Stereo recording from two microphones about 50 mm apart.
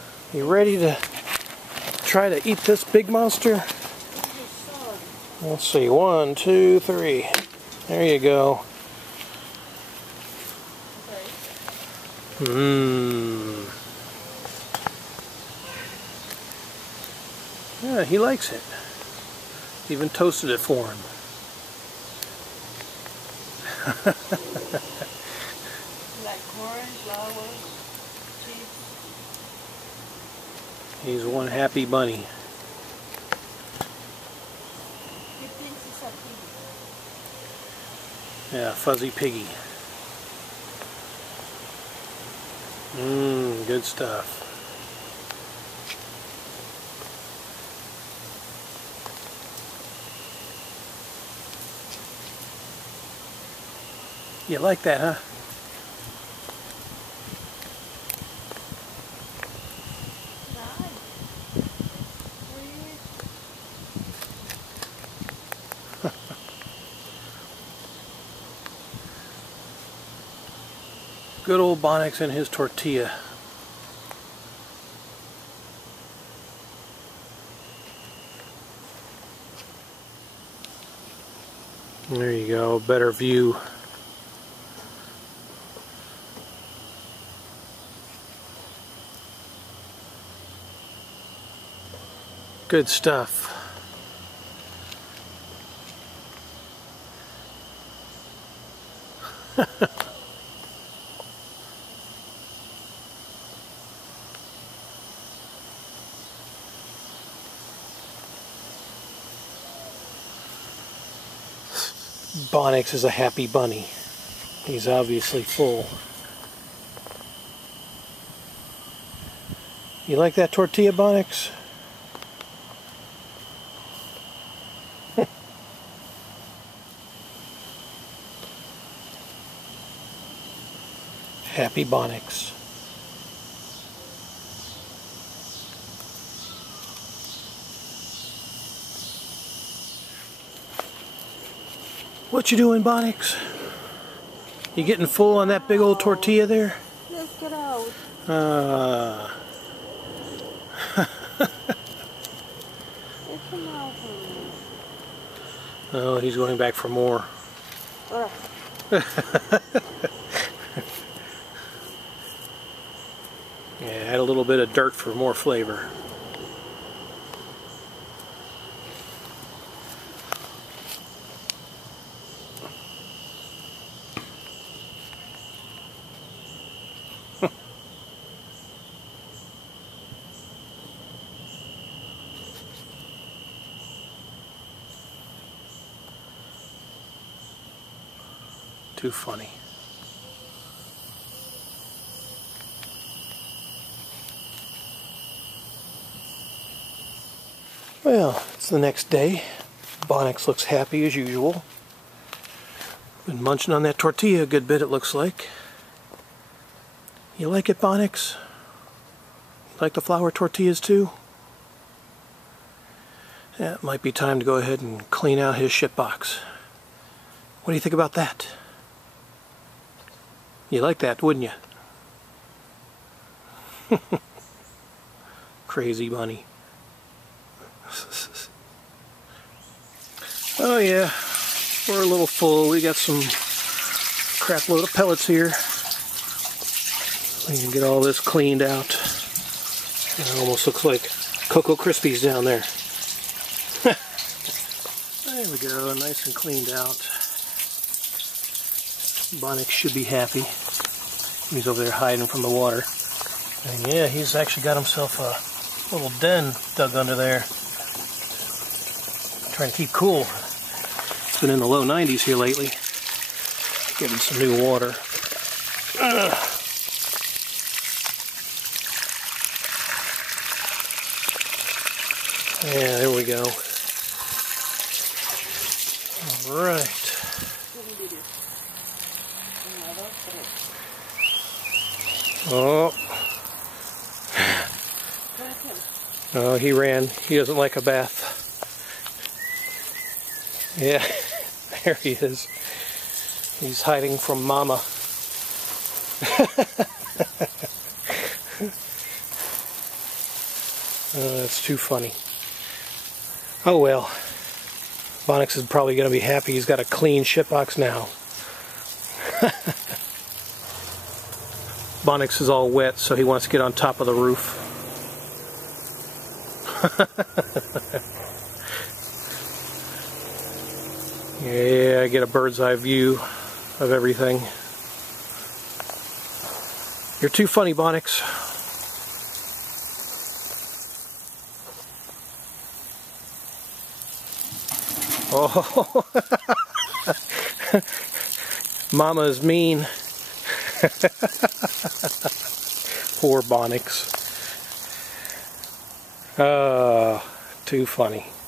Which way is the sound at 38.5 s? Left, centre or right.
Centre.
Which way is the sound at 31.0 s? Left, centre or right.
Centre.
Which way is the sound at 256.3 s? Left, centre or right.
Centre.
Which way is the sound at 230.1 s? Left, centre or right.
Centre.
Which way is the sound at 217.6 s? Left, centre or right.
Centre.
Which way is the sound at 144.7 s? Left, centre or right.
Centre.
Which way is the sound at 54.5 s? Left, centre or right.
Centre.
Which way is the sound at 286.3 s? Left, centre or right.
Right.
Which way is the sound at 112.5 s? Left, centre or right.
Centre.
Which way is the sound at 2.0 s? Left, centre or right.
Centre.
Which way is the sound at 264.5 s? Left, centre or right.
Centre.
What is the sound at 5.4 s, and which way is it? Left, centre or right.
Speech, centre.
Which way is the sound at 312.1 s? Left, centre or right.
Left.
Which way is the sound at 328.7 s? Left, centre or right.
Left.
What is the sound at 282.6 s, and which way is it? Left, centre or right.
Speech, centre.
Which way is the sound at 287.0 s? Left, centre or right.
Right.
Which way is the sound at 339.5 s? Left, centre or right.
Centre.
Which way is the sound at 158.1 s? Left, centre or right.
Left.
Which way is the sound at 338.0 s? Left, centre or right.
Right.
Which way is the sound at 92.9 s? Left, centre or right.
Centre.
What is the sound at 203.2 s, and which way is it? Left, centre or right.
Speech, centre.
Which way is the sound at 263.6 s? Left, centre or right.
Centre.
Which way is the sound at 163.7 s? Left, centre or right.
Right.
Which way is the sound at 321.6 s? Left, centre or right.
Centre.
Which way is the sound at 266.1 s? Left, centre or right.
Centre.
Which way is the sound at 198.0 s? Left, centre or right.
Centre.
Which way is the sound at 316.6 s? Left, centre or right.
Centre.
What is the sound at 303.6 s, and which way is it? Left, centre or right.
Speech, centre.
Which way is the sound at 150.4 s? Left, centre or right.
Centre.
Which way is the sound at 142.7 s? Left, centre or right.
Centre.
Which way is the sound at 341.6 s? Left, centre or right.
Right.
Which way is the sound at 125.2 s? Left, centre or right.
Centre.